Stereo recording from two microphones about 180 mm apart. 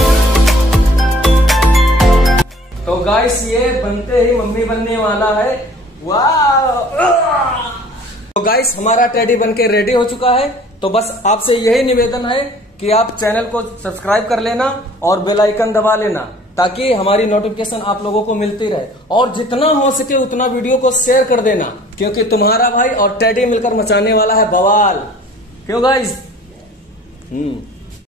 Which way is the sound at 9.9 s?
30° left (ahead or behind).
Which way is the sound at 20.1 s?
45° left (ahead or behind).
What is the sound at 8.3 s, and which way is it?
Speech, 50° left (ahead or behind).